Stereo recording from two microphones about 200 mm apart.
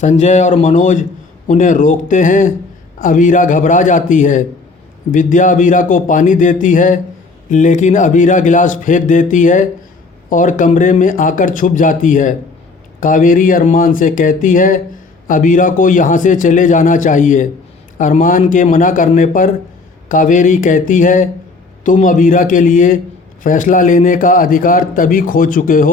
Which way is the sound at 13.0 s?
45° left (ahead or behind).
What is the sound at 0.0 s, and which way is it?
Speech, 35° left (ahead or behind).